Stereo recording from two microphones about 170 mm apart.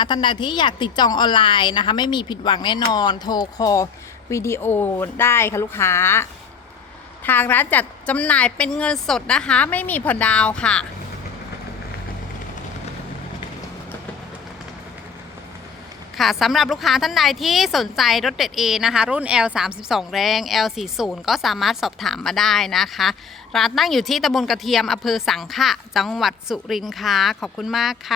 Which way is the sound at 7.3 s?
10° left (ahead or behind).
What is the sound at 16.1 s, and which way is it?
Speech, centre (ahead or behind).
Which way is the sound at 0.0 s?
25° left (ahead or behind).